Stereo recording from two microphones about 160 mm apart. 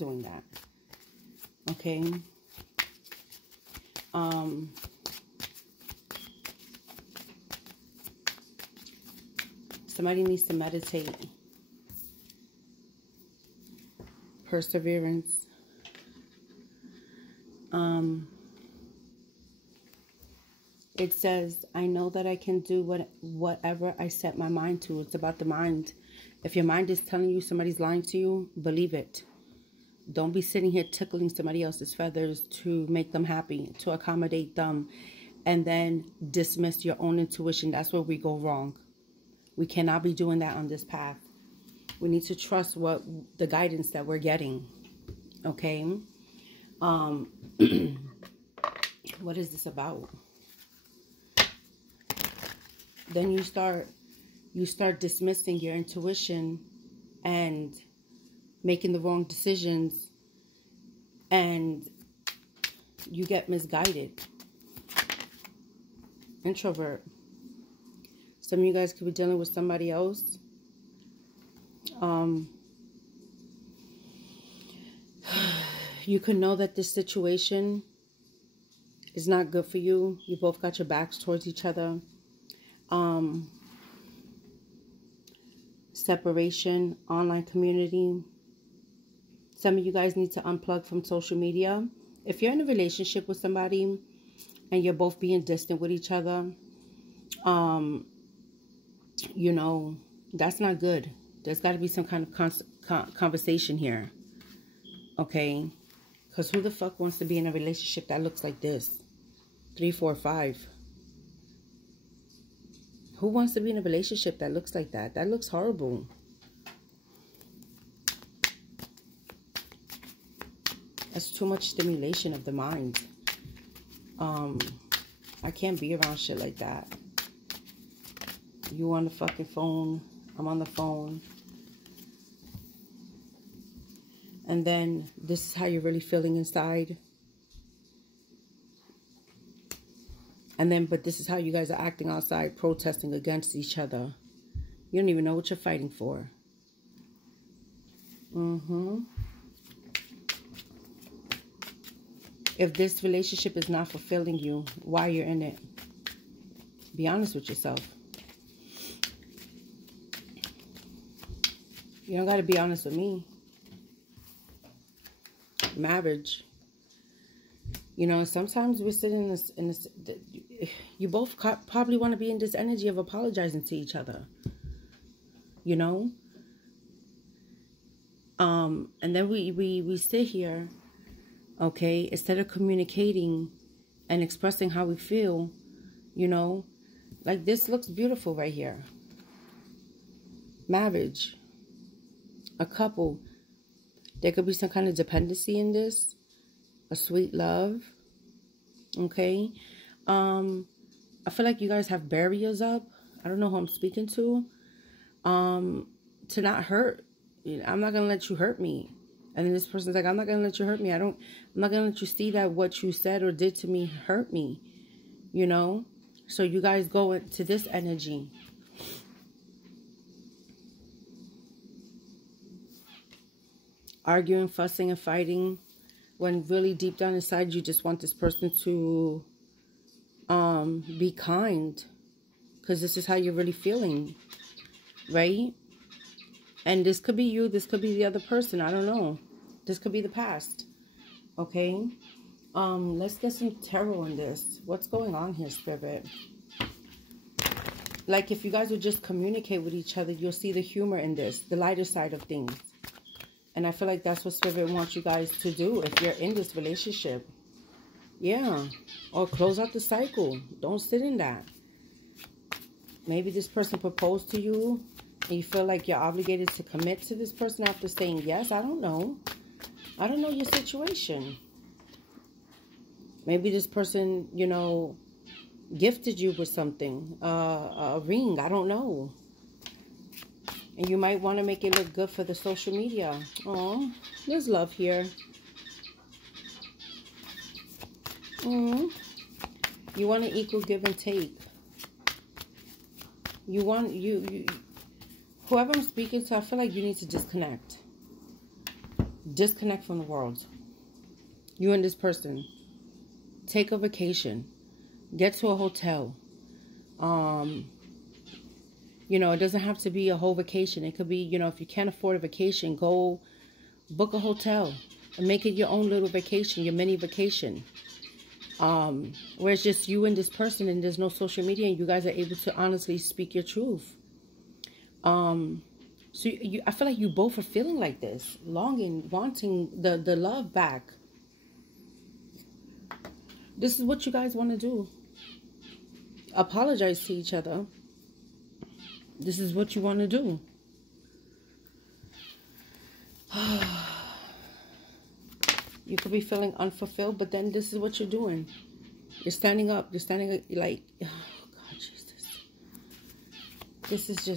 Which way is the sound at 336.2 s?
30° right (ahead or behind).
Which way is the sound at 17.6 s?
50° right (ahead or behind).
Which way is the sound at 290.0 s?
30° right (ahead or behind).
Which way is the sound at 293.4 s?
35° right (ahead or behind).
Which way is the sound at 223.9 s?
35° right (ahead or behind).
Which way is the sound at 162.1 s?
40° right (ahead or behind).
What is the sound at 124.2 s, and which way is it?
Speech, 35° right (ahead or behind).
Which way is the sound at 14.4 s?
35° right (ahead or behind).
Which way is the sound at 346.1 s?
30° right (ahead or behind).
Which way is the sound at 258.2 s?
30° right (ahead or behind).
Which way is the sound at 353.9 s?
30° right (ahead or behind).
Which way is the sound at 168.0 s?
35° right (ahead or behind).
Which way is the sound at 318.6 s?
40° right (ahead or behind).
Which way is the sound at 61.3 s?
35° right (ahead or behind).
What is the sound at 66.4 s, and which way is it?
Speech, 30° right (ahead or behind).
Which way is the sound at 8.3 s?
15° left (ahead or behind).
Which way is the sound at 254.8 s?
30° right (ahead or behind).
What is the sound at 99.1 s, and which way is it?
Speech, 35° right (ahead or behind).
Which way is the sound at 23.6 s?
45° right (ahead or behind).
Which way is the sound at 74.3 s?
30° right (ahead or behind).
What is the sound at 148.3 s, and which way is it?
Speech, 30° right (ahead or behind).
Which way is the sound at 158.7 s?
40° right (ahead or behind).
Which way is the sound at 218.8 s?
40° right (ahead or behind).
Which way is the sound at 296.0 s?
35° right (ahead or behind).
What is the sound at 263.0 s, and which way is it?
A woman's voice, 35° right (ahead or behind).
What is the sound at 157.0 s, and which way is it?
Speech, 35° right (ahead or behind).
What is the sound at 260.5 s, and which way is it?
A woman's voice, 35° right (ahead or behind).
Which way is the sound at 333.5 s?
40° right (ahead or behind).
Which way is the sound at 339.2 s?
35° right (ahead or behind).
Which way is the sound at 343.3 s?
25° right (ahead or behind).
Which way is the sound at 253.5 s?
30° right (ahead or behind).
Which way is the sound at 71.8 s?
25° right (ahead or behind).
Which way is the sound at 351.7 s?
35° right (ahead or behind).